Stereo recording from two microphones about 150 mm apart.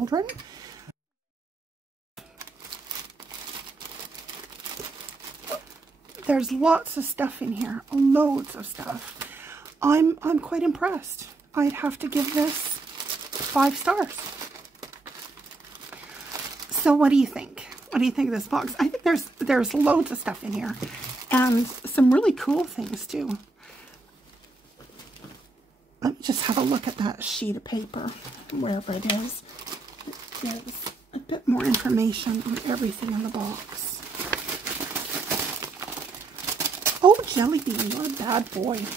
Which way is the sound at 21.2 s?
15° left (ahead or behind).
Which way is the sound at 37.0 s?
25° right (ahead or behind).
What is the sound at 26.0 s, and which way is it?
Speech, 30° right (ahead or behind).